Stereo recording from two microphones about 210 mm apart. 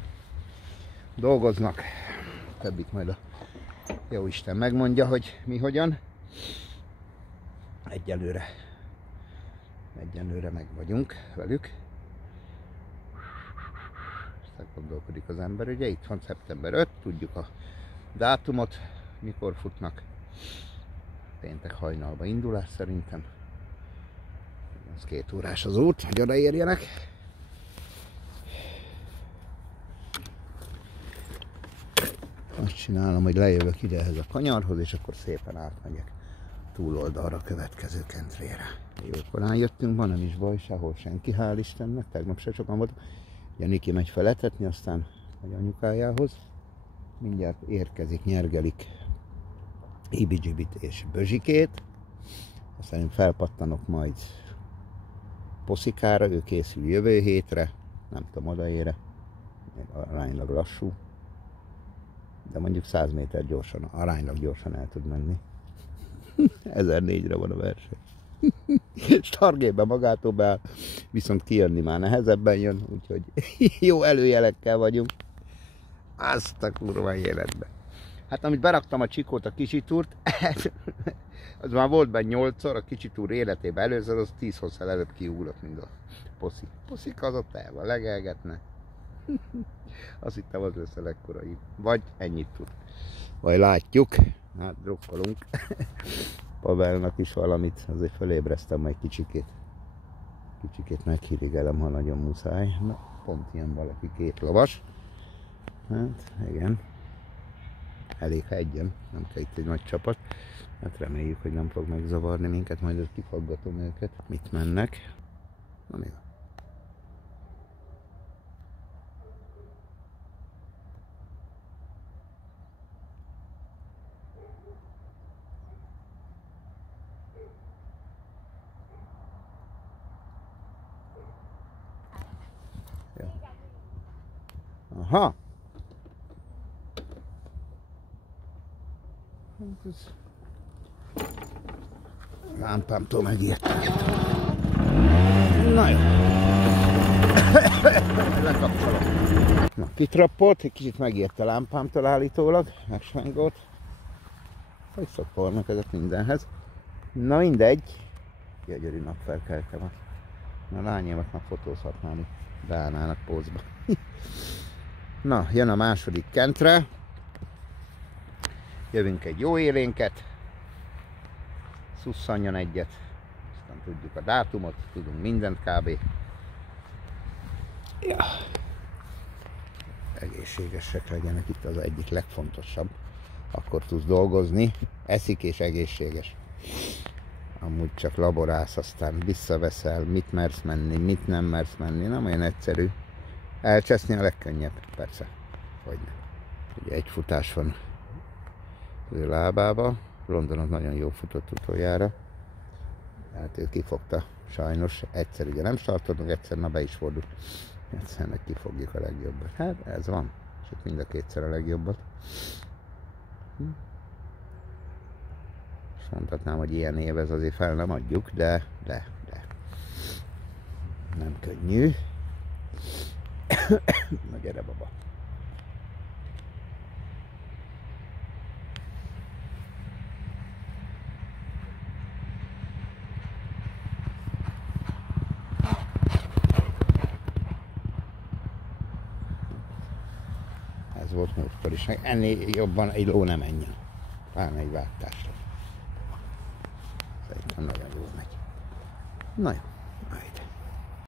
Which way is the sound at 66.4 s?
25° left (ahead or behind).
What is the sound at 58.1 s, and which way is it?
Speech, 20° left (ahead or behind).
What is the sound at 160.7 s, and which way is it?
Speech, 10° left (ahead or behind).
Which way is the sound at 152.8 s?
35° left (ahead or behind).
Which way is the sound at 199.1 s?
15° left (ahead or behind).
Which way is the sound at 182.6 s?
30° left (ahead or behind).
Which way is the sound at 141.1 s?
35° left (ahead or behind).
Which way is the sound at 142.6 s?
35° left (ahead or behind).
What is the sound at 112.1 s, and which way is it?
Speech, 20° left (ahead or behind).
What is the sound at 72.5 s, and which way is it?
Speech, 40° left (ahead or behind).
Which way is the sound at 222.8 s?
20° left (ahead or behind).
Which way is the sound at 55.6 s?
25° left (ahead or behind).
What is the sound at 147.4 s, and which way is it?
Speech, 20° left (ahead or behind).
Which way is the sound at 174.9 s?
5° left (ahead or behind).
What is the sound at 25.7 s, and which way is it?
Speech, 40° right (ahead or behind).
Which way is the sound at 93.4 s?
45° right (ahead or behind).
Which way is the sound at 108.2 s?
25° left (ahead or behind).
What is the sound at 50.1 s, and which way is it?
Speech, 35° left (ahead or behind).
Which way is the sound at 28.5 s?
30° left (ahead or behind).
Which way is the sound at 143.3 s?
15° left (ahead or behind).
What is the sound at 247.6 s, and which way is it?
Speech, 25° left (ahead or behind).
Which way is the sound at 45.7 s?
30° left (ahead or behind).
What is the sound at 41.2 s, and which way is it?
Speech, 20° left (ahead or behind).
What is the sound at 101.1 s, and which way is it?
Speech, 20° left (ahead or behind).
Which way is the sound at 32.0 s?
5° left (ahead or behind).